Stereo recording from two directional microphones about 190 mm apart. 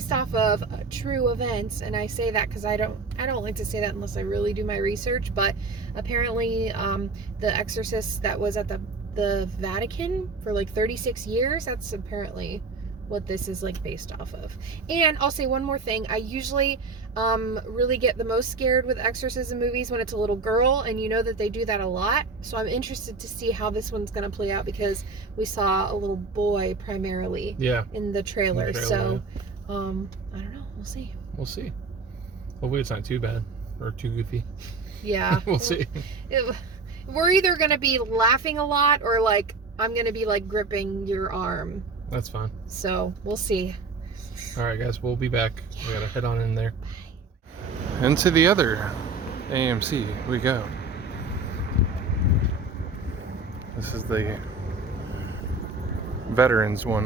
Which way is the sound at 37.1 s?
20° right (ahead or behind).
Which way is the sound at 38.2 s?
20° right (ahead or behind).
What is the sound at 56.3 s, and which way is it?
Speech, 10° right (ahead or behind).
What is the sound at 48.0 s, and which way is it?
Speech, 15° right (ahead or behind).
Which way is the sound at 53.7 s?
10° right (ahead or behind).